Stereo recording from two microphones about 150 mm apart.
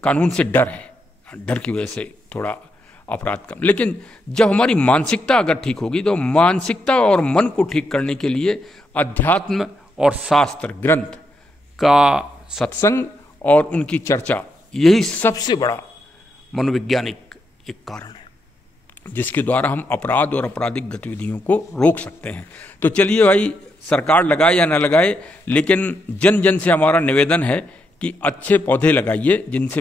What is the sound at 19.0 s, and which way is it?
A man's voice, 15° left (ahead or behind).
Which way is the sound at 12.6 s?
15° left (ahead or behind).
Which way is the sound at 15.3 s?
25° left (ahead or behind).